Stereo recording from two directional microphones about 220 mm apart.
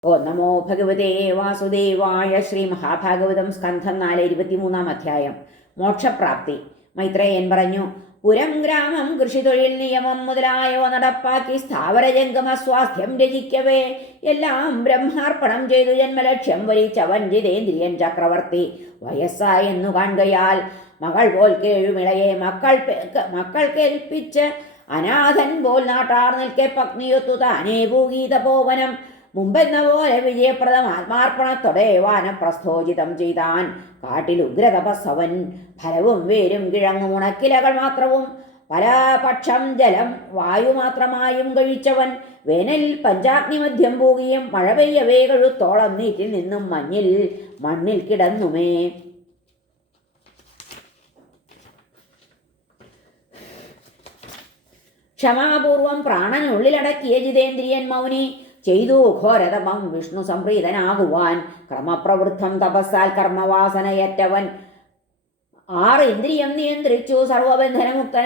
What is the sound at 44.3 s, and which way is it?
Speech, 30° left (ahead or behind).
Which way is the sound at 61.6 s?
30° left (ahead or behind).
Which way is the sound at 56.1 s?
30° left (ahead or behind).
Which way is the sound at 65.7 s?
30° left (ahead or behind).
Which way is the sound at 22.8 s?
35° left (ahead or behind).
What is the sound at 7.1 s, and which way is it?
A woman's voice, 35° left (ahead or behind).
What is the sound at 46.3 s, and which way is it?
A woman's voice, 30° left (ahead or behind).